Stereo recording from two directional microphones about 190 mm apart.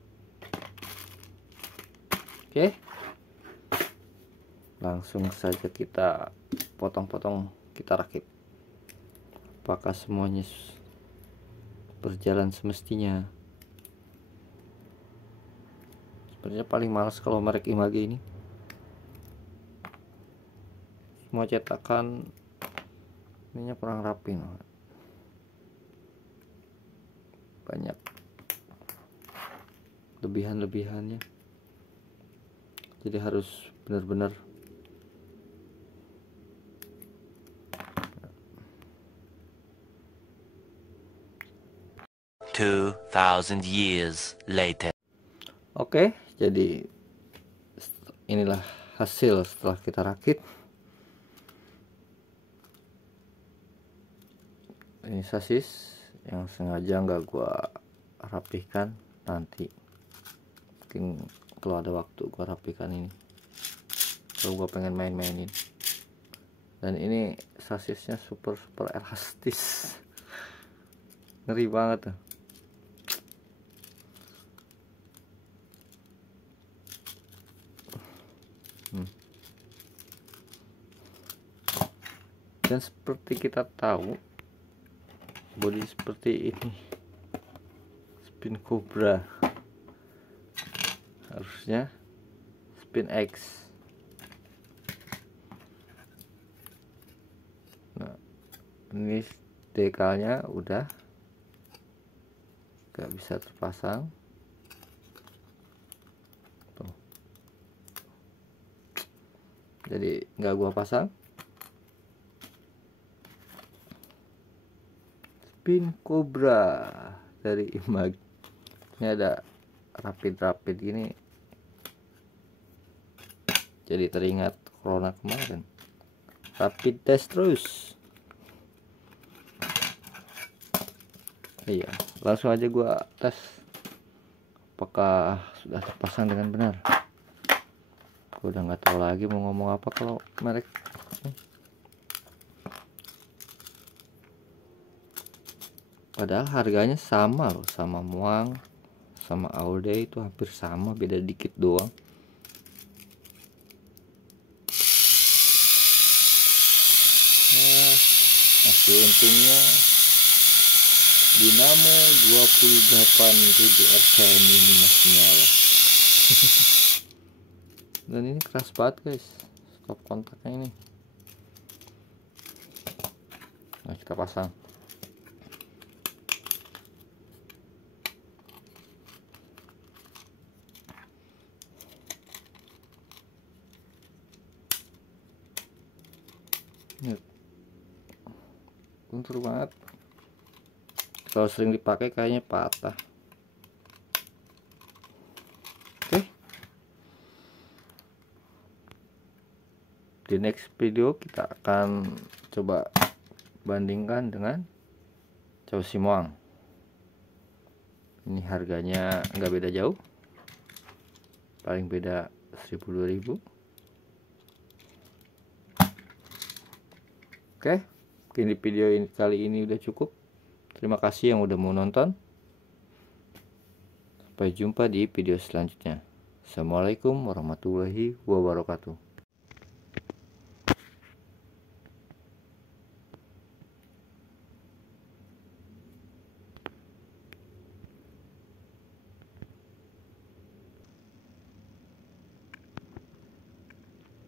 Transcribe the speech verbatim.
Oke, langsung saja kita potong-potong, kita rakit. Apakah semuanya berjalan semestinya? Sebenarnya paling males kalau merek Image ini, semua cetakan ininya kurang rapi, banyak lebihan-lebihannya, jadi harus benar-benar two thousand years later. Oke, jadi inilah hasil setelah kita rakit. Ini sasis yang sengaja nggak gua rapihkan, nanti mungkin kalau ada waktu gua rapihkan ini, kalau gua pengen main-mainin. Dan ini sasisnya super super elastis, ngeri banget tuh. Hmm. Dan seperti kita tahu, body seperti ini Spin Cobra, harusnya Spin X. Nah, ini dekalnya udah gak bisa terpasang. Tuh. Jadi nggak gua pasang. Spin Cobra dari Image. Ini ada rapid-rapid gini, jadi teringat corona kemarin. Rapid test terus. Iya, langsung aja gua tes apakah sudah terpasang dengan benar. Gua udah nggak tahu lagi mau ngomong apa kalau merek. Padahal harganya sama loh, sama Muang, sama Aude itu hampir sama, beda dikit doang. Nah, masih untungnya dinamo dua puluh delapan ribu R P M ini masih nyala. Dan ini keras banget guys, stop kontaknya ini. Nah, kita pasang. Luntur banget, kalau sering dipakai kayaknya patah. Oke, di next video kita akan coba bandingkan dengan Chausi Muang. Ini harganya nggak beda jauh, paling beda seribu dua ribu. Oke, mungkin di video ini kali ini udah cukup. Terima kasih yang udah mau nonton. Sampai jumpa di video selanjutnya. Assalamualaikum warahmatullahi wabarakatuh.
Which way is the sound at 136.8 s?
20° right (ahead or behind).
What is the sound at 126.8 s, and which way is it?
Speech, 25° left (ahead or behind).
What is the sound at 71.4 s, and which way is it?
Speech, 5° left (ahead or behind).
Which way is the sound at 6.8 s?
20° left (ahead or behind).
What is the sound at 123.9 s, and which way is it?
Speech, 30° left (ahead or behind).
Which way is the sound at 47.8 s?
30° left (ahead or behind).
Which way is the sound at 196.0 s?
10° left (ahead or behind).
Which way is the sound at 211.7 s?
5° left (ahead or behind).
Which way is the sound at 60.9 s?
15° left (ahead or behind).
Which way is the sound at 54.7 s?
15° left (ahead or behind).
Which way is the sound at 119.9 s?
15° left (ahead or behind).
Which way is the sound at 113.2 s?
20° right (ahead or behind).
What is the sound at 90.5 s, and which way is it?
Coin, 10° left (ahead or behind).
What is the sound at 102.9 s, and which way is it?
Speech, 15° left (ahead or behind).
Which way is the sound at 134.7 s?
25° right (ahead or behind).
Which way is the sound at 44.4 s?
Centre (ahead or behind).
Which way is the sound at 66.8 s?
20° left (ahead or behind).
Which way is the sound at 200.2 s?
10° left (ahead or behind).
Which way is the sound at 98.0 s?
10° left (ahead or behind).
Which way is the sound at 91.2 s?
Centre (ahead or behind).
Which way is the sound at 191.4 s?
35° left (ahead or behind).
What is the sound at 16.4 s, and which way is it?
Speech, 25° left (ahead or behind).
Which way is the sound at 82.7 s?
20° left (ahead or behind).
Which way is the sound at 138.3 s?
30° right (ahead or behind).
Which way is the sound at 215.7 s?
20° left (ahead or behind).